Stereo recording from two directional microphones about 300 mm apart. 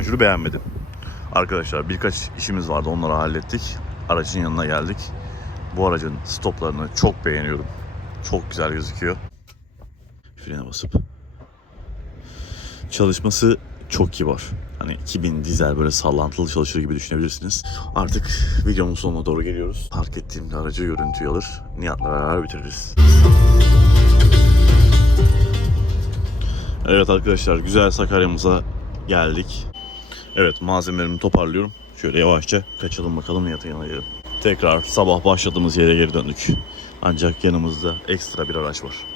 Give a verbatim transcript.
Şunu beğenmedim. Arkadaşlar birkaç işimiz vardı, onları hallettik. Aracın yanına geldik. Bu aracın stoplarını çok beğeniyorum. Çok güzel gözüküyor. Frene basıp. Çalışması çok kibar. Hani iki bin dizel böyle sallantılı çalışır gibi düşünebilirsiniz. Artık videomun sonuna doğru geliyoruz. Park ettiğimde aracı görüntüyü alır. Nihat'la beraber bitiririz. Evet arkadaşlar, güzel Sakarya'mıza geldik. Evet, malzemelerimi toparlıyorum. Şöyle yavaşça kaçalım bakalım, Nihat'ın yanına gidelim. Tekrar sabah başladığımız yere geri döndük. Ancak yanımızda ekstra bir araç var.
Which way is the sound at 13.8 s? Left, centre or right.
Left.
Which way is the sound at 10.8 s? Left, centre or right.
Left.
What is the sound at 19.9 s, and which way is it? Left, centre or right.
Speech, centre.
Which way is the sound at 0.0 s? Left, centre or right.
Centre.